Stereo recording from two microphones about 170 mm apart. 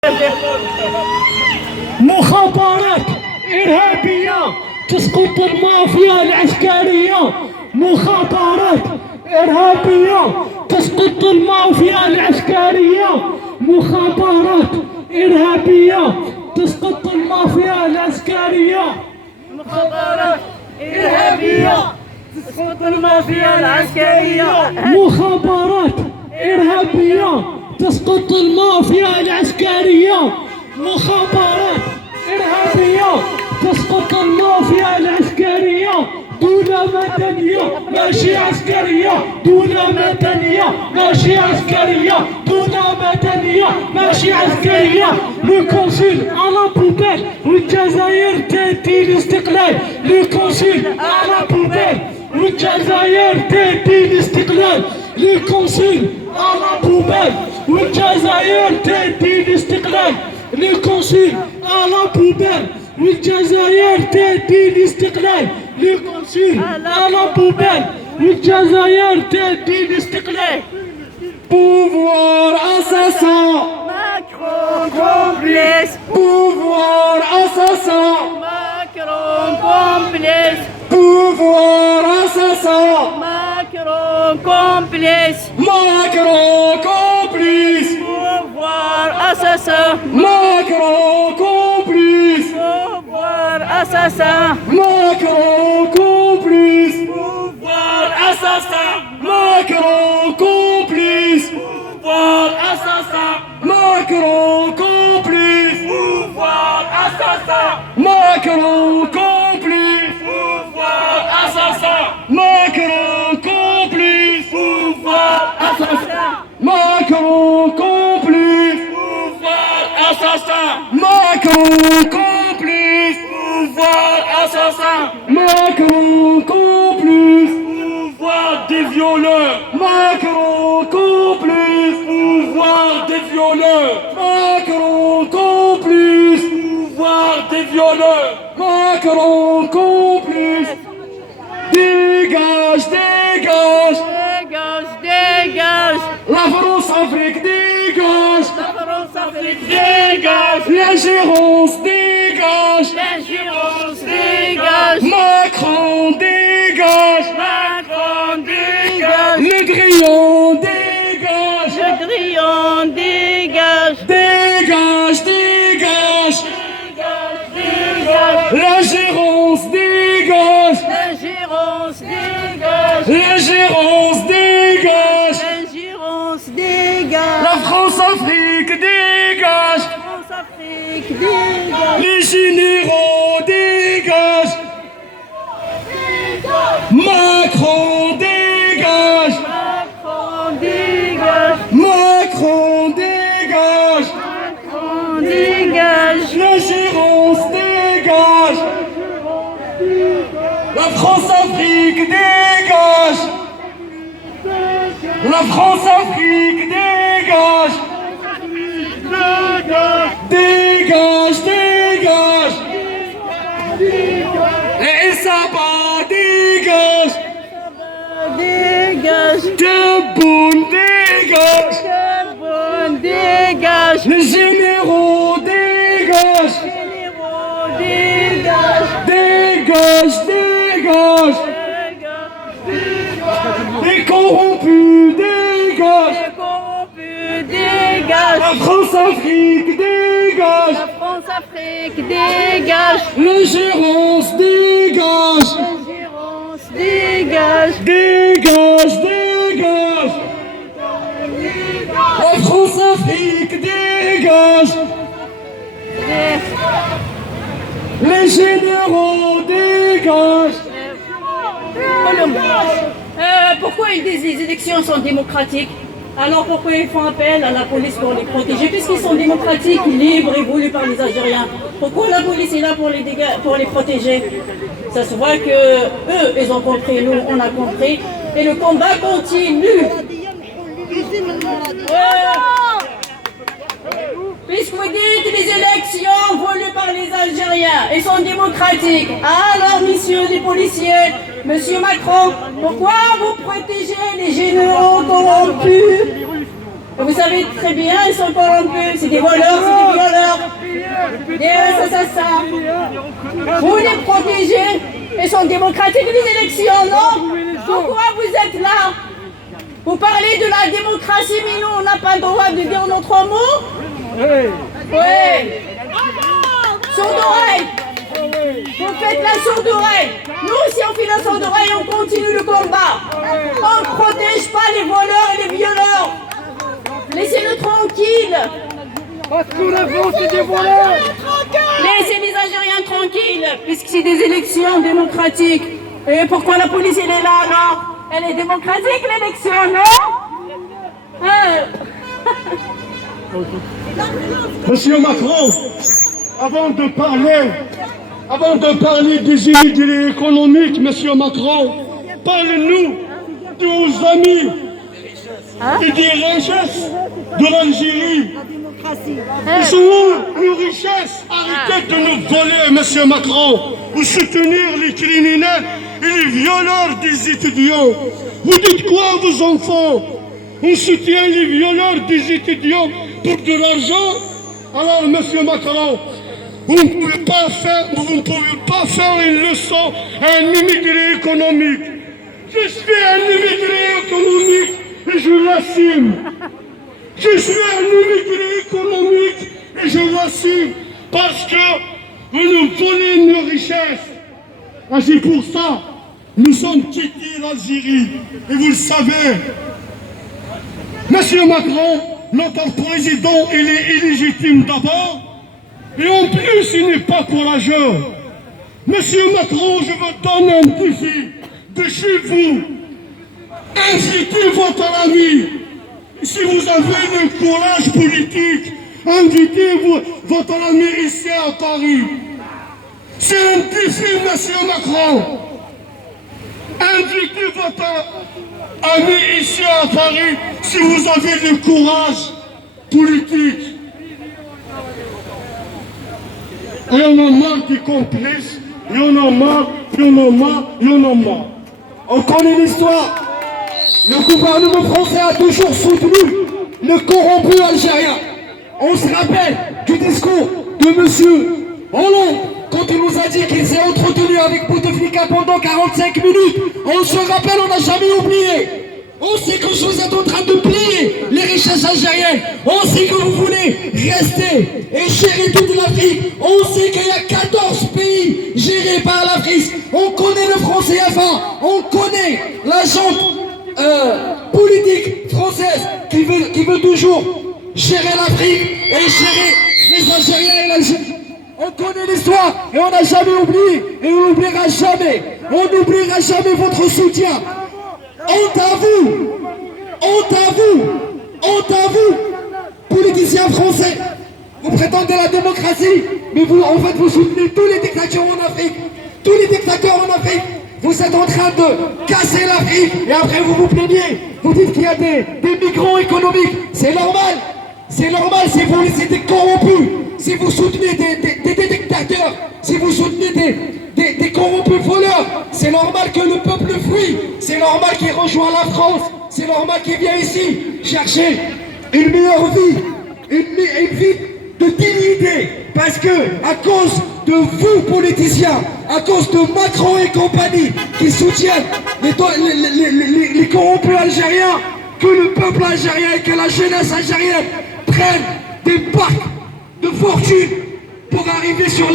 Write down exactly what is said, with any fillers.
مخابرات إرهابية تسقط المافيا العسكرية. مخابرات إرهابية تسقط المافيا العسكرية. مخابرات إرهابية تسقط المافيا العسكرية. مخابرات إرهابية تسقط المافيا العسكرية. مخابرات إرهابية تسقط المافيا العسكرية. مخابرات إرهابية تسقط المافيا العسكرية. دولة مدنية ماشي عسكرية. دولة مدنية ماشي عسكرية. دولة مدنية ماشي عسكرية. لو كونسيل على بوبيل والجزائر تهدي الاستقلال. لو كونسيل على بوبيل والجزائر تهدي الاستقلال. لو كونسيل على بوبيل والجزائر تهدي الاستقلال. لو كونسيل على بوبيل والجزائر تهدي الاستقلال. لو كونسيل على بوبيل والجزائر تهدي الاستقلال. Pouvoir assassin, Macron complice. Pouvoir assassin, Macron complice. Pouvoir assassin, Macron complice. Macron complice. Pouvoir assassin, Macron complice. Pouvoir assassin, Macron complice. Pouvoir assassin, Macron complice. Pouvoir assassin, Macron complice. Pouvoir assassin, Macron complice. Pouvoir assassin, Macron complice. Pouvoir assassin, Macron complice. Pouvoir assassin, Macron complice. Pouvoir assassin, Macron complice. Pouvoir des violeurs, Macron complice. Pouvoir des violeurs, Macron complice. Pouvoir des violeurs, Macron complice. Dégage, dégage, dégage, dégage. La France-Afrique dégage. La France-Afrique dégage. L'ingérence dégage. L'ingérence dégage. Macron dégage. Macron dégage. Le grillon dégage. Le grillon dégage. Dégage, dégage. Dégage, dégage. L'ingérence dégage. L'ingérence dégage. L'ingérence dégage. L'ingérence dégage. La France-Afrique dégage. La France-Afrique dégage. Les généraux dégagent. Macron dégage. Macron dégage. Macron dégage. Macron dégage. L'ingérence dégage. La France-Afrique dégage. La France-Afrique dégage. Dégage, dégage. Et ça va, dégage. Dégage. Tebboune dégage. Tebboune dégage. Les généraux dégage. Généraux dégage. Dégage, dégage. Les corrompus dégage. Les corrompus dégage. La France-Afrique dégage. La France-Afrique dégage. L'ingérence dégage. L'ingérence dégage. Dégage, dégage. La France-Afrique dégage. Les généraux dégagent. Euh, pourquoi ils disent que les élections sont démocratiques? Alors pourquoi ils font appel à la police pour les protéger? Puisqu'ils sont démocratiques, libres et voulus par les Algériens. Pourquoi la police est là pour les, pour les protéger? Ça se voit que eux, ils ont compris, nous, on a compris. Et le combat continue. Puisque vous dites que les élections voulues par les Algériens et sont démocratiques, alors, messieurs les policiers, monsieur Macron, pourquoi vous protégez les généraux corrompus? Vous savez très bien, ils sont corrompus, c'est des voleurs, c'est des violeurs, des assassins. Vous les protégez, ils sont démocratiques les élections, non? Pourquoi vous êtes là? Vous parlez de la démocratie, mais nous, on n'a pas le droit de dire notre mot? Oui. Sourde oreille. Vous faites la sourde oreille. Nous aussi, on fait la sourde oreille et on continue le combat. On ne protège pas les voleurs et les violeurs. Laissez-le tranquille. Parce qu'on a voté des voleurs. Laissez les Algériens tranquilles, puisque c'est des élections démocratiques. Et pourquoi la police, elle est là, alors? Elle est démocratique, l'élection, non? euh. Monsieur Macron, avant de parler, avant de parler des immigrés économiques, Monsieur Macron, parlez-nous de vos amis hein? et des richesses de l'Algérie. Ils sont où nos richesses? Arrêtez de nous voler, Monsieur Macron. Vous soutenir les criminels et les violeurs des étudiants. Vous dites quoi à vos enfants? On soutient les violeurs des étudiants pour de l'argent? Alors, Monsieur Macron, vous ne pouvez pas faire, vous ne pouvez pas faire une leçon à un immigré économique. Je suis un immigré économique et je l'assume. Je suis un immigré économique et je l'assume parce que vous nous volez nos richesses. Et c'est pour ça nous sommes quittés l'Algérie. Et vous le savez, Monsieur Macron, notre président, il est illégitime d'abord, et en plus, il n'est pas courageux. Monsieur Macron, je vous donne un défi de chez vous. Invitez votre ami. Si vous avez le courage politique, invitez votre ami ici à Paris. C'est un défi, Monsieur Macron. Invitez votre ami ici à Paris si vous avez le courage politique. Et on a marre des complices, et on a marre, et on a marre, et on a marre. On connaît l'histoire. Le gouvernement français a toujours soutenu le corrompu algérien. On se rappelle du discours de M. Hollande quand il nous a dit qu'il s'est entretenu avec Bouteflika pendant quarante-cinq minutes. On se rappelle, on n'a jamais oublié. On sait que vous êtes en train de plier les richesses algériennes. On sait que vous voulez rester et gérer toute l'Afrique. On sait qu'il y a quatorze pays gérés par l'Afrique. On connaît le franc C F A. On connaît la jante euh, politique française qui veut, qui veut toujours gérer l'Afrique et gérer les Algériens et l'Algérie. On connaît l'histoire et on n'a jamais oublié. Et on n'oubliera jamais. On n'oubliera jamais votre soutien. Honte à vous, honte à vous, honte à vous, politiciens français. Vous prétendez la démocratie, mais vous, en fait, vous soutenez tous les dictateurs en Afrique. Tous les dictateurs en Afrique. Vous êtes en train de casser l'Afrique et après vous vous plaignez. Vous dites qu'il y a des, des migrants économiques. C'est normal, c'est normal si vous les êtes corrompus, si vous soutenez des, des, des, des dictateurs, si vous soutenez des... Des, des corrompus voleurs, c'est normal que le peuple fuit, c'est normal qu'il rejoigne la France, c'est normal qu'il vienne ici chercher une meilleure vie, une, une vie de dignité, parce que à cause de vous politiciens, à cause de Macron et compagnie qui soutiennent les, les, les, les, les corrompus algériens, que le peuple algérien et que la jeunesse algérienne prennent des barques de fortune pour arriver sur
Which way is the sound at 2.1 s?
20° right (ahead or behind).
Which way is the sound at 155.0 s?
55° right (ahead or behind).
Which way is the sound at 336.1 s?
30° left (ahead or behind).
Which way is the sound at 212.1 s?
55° left (ahead or behind).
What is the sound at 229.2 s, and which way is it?
Music, 35° left (ahead or behind).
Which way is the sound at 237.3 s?
10° left (ahead or behind).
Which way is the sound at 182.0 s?
55° left (ahead or behind).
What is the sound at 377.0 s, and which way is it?
A woman's voice, 25° right (ahead or behind).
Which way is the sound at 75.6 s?
10° right (ahead or behind).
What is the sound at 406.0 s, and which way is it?
A man's voice, 45° left (ahead or behind).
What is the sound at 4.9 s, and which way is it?
Speech, 40° right (ahead or behind).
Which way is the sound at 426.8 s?
65° left (ahead or behind).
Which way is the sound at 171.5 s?
Centre (ahead or behind).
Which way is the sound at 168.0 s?
40° left (ahead or behind).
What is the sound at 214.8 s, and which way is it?
Singing, 70° left (ahead or behind).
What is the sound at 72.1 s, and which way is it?
Music, 50° right (ahead or behind).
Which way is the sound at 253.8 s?
50° left (ahead or behind).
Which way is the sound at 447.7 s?
35° left (ahead or behind).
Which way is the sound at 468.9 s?
40° left (ahead or behind).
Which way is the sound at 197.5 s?
25° right (ahead or behind).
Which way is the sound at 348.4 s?
35° left (ahead or behind).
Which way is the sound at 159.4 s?
45° right (ahead or behind).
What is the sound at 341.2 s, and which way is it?
Speech, 55° left (ahead or behind).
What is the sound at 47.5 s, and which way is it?
Speech, 40° left (ahead or behind).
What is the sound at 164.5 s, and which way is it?
Singing, 25° left (ahead or behind).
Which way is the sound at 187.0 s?
40° left (ahead or behind).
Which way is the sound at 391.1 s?
40° right (ahead or behind).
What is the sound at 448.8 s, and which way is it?
Speech, 55° left (ahead or behind).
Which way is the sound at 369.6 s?
25° right (ahead or behind).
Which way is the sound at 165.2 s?
30° left (ahead or behind).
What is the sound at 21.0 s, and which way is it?
Battle cry, 60° left (ahead or behind).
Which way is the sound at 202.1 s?
15° left (ahead or behind).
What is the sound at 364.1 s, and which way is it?
A man's voice, 45° right (ahead or behind).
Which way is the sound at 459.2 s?
35° right (ahead or behind).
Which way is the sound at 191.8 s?
25° left (ahead or behind).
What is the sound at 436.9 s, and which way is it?
A man's voice, 40° left (ahead or behind).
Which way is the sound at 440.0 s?
50° left (ahead or behind).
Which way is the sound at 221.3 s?
40° right (ahead or behind).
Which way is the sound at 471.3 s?
20° left (ahead or behind).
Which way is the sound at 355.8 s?
40° right (ahead or behind).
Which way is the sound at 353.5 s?
30° right (ahead or behind).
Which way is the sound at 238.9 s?
20° left (ahead or behind).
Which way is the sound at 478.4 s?
30° left (ahead or behind).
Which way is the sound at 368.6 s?
45° right (ahead or behind).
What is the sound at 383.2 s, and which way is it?
A man's voice, 60° right (ahead or behind).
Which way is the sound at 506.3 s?
50° left (ahead or behind).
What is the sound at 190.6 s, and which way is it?
Choir, 5° left (ahead or behind).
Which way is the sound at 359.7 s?
50° right (ahead or behind).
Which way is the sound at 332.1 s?
30° left (ahead or behind).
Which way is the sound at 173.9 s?
50° left (ahead or behind).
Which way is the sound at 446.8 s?
25° left (ahead or behind).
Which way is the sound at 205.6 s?
5° left (ahead or behind).